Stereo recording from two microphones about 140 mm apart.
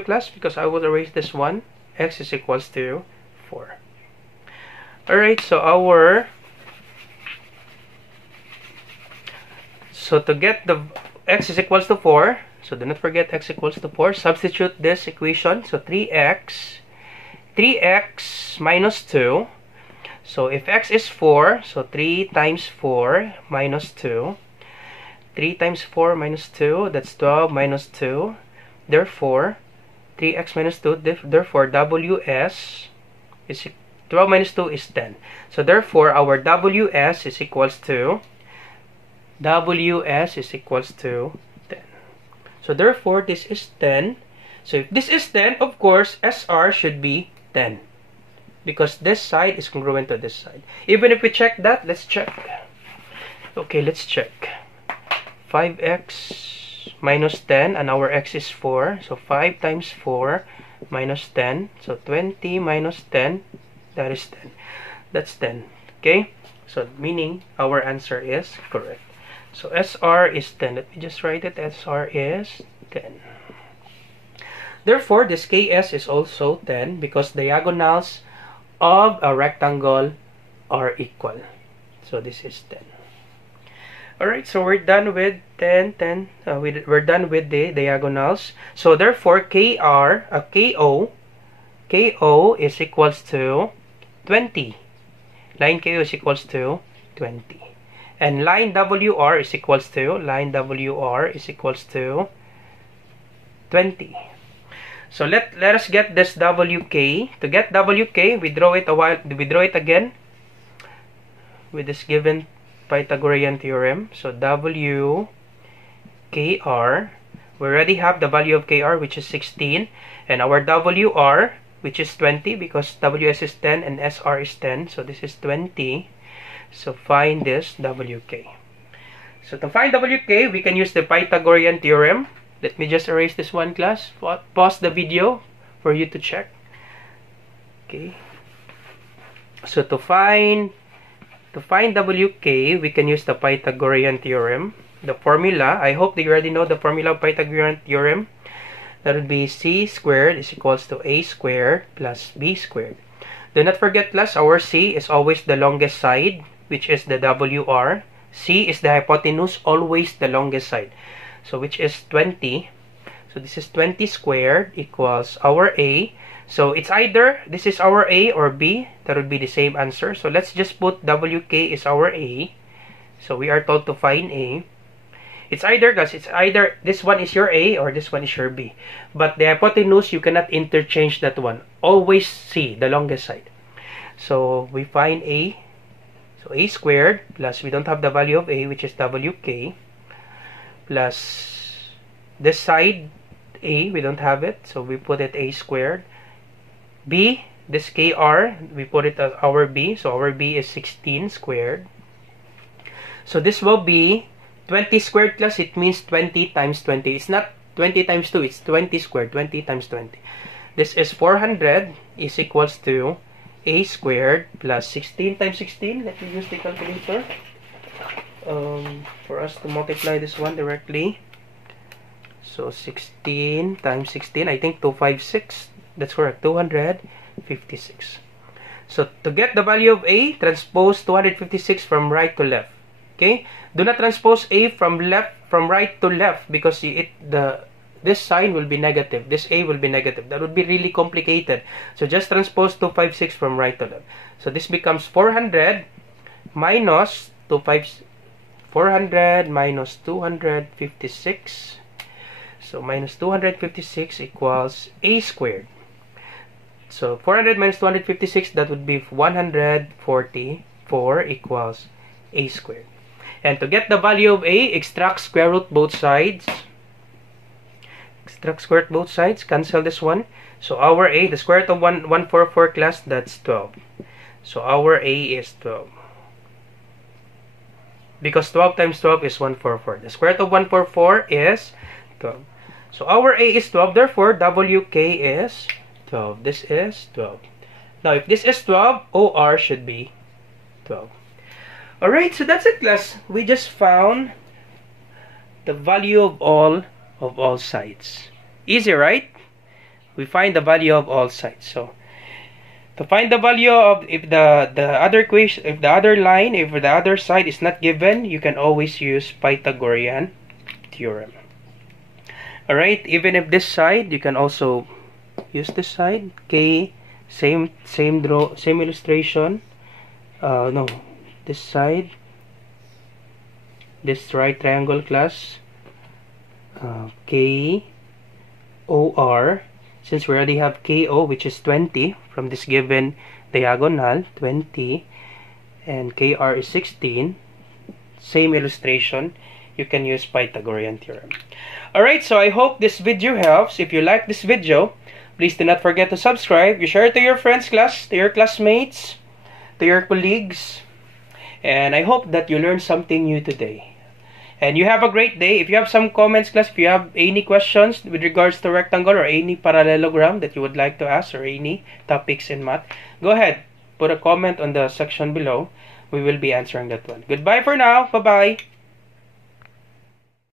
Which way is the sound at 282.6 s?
20° right (ahead or behind).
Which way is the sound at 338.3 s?
30° left (ahead or behind).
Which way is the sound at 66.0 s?
5° left (ahead or behind).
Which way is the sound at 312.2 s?
Centre (ahead or behind).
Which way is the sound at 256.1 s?
20° right (ahead or behind).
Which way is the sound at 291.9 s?
Centre (ahead or behind).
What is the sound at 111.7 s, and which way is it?
Speech, centre (ahead or behind).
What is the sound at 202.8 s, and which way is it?
Speech, 25° right (ahead or behind).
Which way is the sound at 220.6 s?
5° right (ahead or behind).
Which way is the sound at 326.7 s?
30° left (ahead or behind).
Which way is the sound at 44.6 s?
35° right (ahead or behind).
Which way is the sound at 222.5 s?
20° right (ahead or behind).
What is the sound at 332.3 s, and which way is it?
Speech, centre (ahead or behind).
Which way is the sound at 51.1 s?
10° left (ahead or behind).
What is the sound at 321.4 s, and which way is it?
Speech, 45° left (ahead or behind).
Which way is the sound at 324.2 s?
50° left (ahead or behind).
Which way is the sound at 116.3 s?
5° right (ahead or behind).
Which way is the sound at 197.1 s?
15° right (ahead or behind).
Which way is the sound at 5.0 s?
Centre (ahead or behind).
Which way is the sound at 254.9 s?
20° right (ahead or behind).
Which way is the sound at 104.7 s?
Centre (ahead or behind).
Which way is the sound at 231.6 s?
25° right (ahead or behind).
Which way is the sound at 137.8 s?
15° right (ahead or behind).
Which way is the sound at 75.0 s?
30° right (ahead or behind).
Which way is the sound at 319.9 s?
40° left (ahead or behind).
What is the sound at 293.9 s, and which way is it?
Speech, 50° right (ahead or behind).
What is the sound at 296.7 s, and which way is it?
Speech, 5° right (ahead or behind).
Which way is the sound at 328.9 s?
50° left (ahead or behind).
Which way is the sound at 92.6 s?
10° right (ahead or behind).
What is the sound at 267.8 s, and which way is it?
Speech, 5° right (ahead or behind).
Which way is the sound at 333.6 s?
10° left (ahead or behind).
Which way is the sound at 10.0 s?
10° right (ahead or behind).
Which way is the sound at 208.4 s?
20° right (ahead or behind).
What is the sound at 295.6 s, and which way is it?
Speech, 60° right (ahead or behind).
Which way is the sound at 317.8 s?
20° left (ahead or behind).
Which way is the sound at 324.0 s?
50° left (ahead or behind).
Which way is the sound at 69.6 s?
10° left (ahead or behind).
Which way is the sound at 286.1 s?
35° right (ahead or behind).